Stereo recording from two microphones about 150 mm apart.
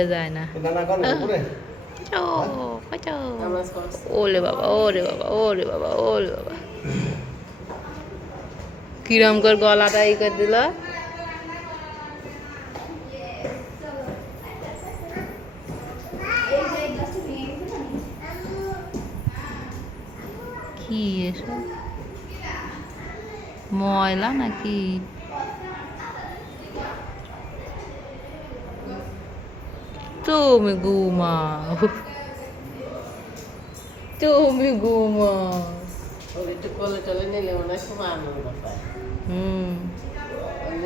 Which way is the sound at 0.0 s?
Centre (ahead or behind).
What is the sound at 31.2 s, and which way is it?
Speech, 10° right (ahead or behind).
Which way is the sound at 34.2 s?
25° left (ahead or behind).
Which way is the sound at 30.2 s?
10° right (ahead or behind).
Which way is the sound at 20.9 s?
5° right (ahead or behind).